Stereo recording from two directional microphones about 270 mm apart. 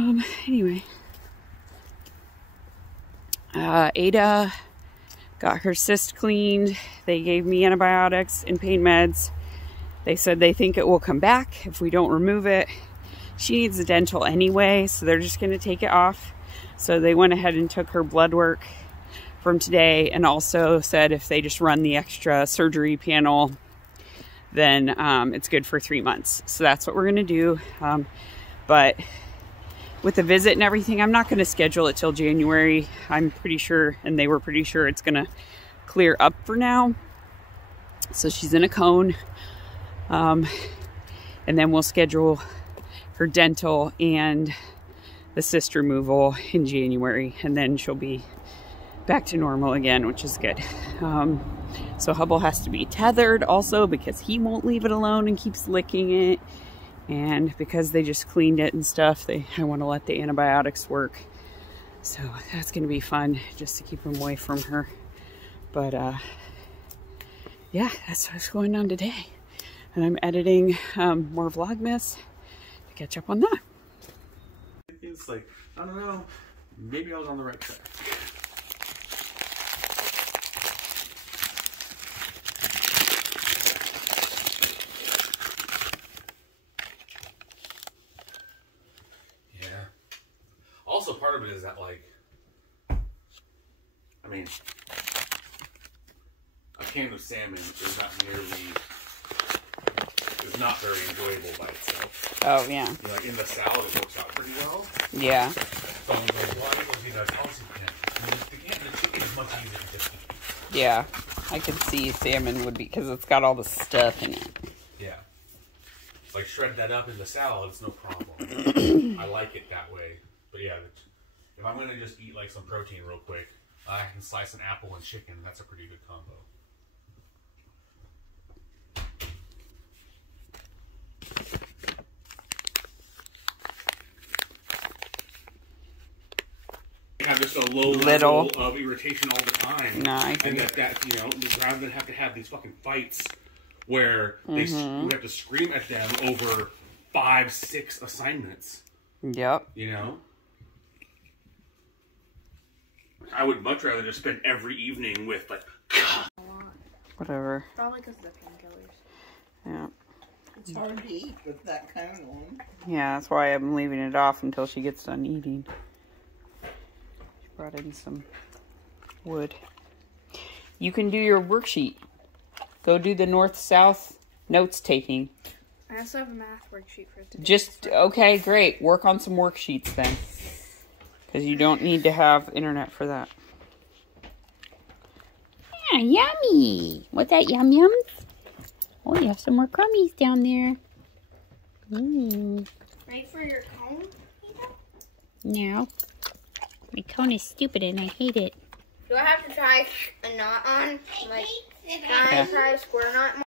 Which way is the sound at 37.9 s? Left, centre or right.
Centre.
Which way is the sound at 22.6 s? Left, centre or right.
Centre.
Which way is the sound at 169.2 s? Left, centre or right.
Centre.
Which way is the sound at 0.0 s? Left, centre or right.
Centre.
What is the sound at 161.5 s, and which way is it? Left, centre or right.
Speech, right.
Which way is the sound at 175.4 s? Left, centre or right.
Left.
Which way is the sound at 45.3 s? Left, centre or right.
Centre.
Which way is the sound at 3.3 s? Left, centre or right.
Centre.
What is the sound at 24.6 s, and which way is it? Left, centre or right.
Speech, centre.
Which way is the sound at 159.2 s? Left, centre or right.
Centre.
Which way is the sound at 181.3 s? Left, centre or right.
Centre.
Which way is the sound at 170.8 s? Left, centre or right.
Centre.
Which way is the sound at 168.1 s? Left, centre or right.
Centre.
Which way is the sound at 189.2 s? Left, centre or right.
Centre.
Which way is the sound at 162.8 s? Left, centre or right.
Centre.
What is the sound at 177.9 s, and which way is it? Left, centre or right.
Speech, centre.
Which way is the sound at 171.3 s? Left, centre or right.
Left.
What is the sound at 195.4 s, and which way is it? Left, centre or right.
Speech, left.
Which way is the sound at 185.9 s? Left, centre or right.
Centre.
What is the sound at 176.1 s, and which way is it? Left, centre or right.
Speech, left.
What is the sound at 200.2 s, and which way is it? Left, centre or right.
A woman's voice, left.